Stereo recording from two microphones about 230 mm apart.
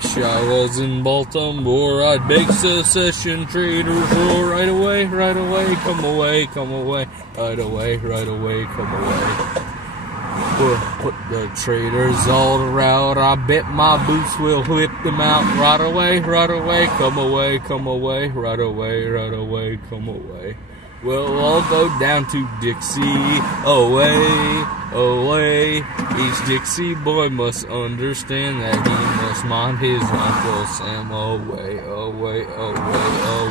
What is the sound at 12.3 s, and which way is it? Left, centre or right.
Speech, centre.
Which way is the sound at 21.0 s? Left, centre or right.
Centre.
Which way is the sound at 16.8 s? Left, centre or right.
Centre.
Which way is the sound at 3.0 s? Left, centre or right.
Centre.